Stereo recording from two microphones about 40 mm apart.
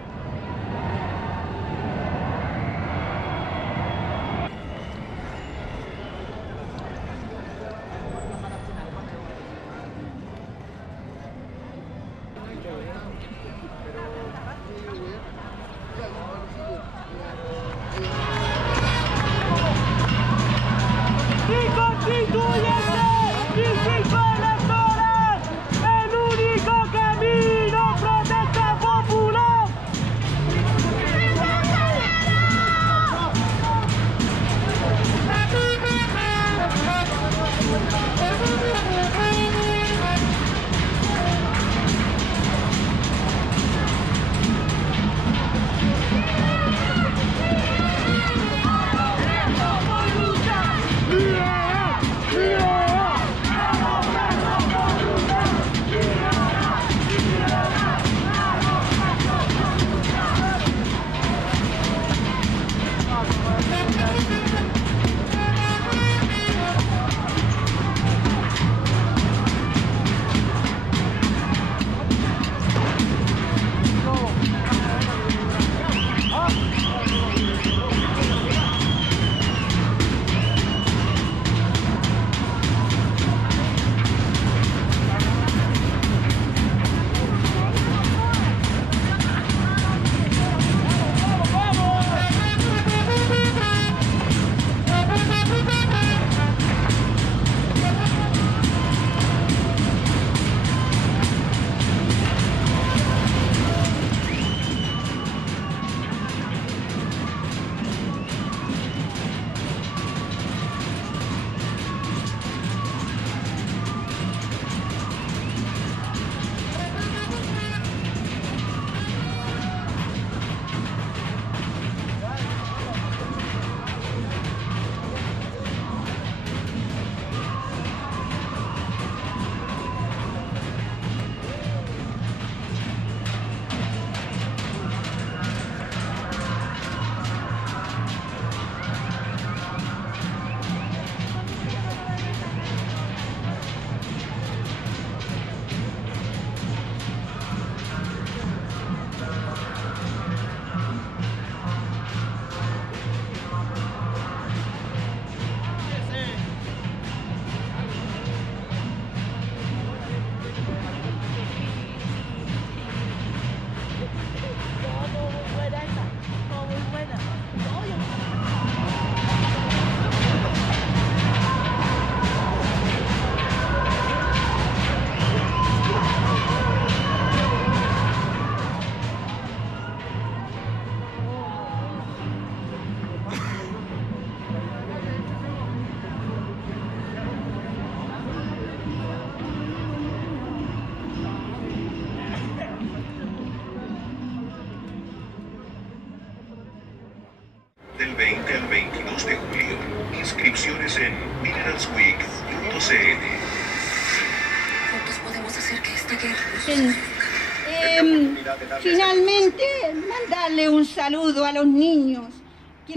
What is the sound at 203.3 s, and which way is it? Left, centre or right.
Frog, left.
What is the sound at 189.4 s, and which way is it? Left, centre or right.
Music, left.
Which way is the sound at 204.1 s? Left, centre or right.
Centre.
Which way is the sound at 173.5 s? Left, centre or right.
Left.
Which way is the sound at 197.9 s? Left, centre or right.
Centre.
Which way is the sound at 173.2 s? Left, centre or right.
Left.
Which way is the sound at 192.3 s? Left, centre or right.
Left.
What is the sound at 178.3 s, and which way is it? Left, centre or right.
Music, left.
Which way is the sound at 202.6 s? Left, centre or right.
Centre.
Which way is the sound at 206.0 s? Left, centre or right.
Centre.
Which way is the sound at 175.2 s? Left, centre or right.
Left.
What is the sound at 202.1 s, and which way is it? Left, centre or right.
Vehicle, centre.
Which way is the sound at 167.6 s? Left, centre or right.
Left.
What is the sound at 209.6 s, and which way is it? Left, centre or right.
A child's voice, centre.